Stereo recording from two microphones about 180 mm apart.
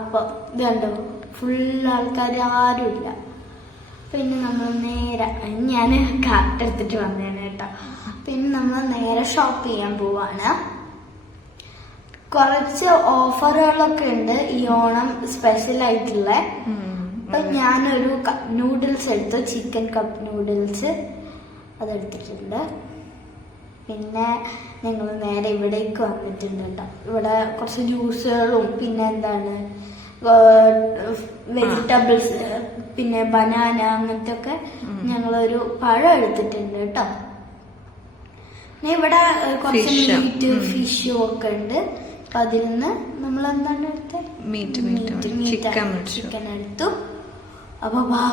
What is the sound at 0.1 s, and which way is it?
A woman's voice, 15° left (ahead or behind).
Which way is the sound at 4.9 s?
10° left (ahead or behind).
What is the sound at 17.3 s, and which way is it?
A woman's voice, 15° left (ahead or behind).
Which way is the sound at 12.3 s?
15° left (ahead or behind).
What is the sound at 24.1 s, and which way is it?
A woman's voice, 15° left (ahead or behind).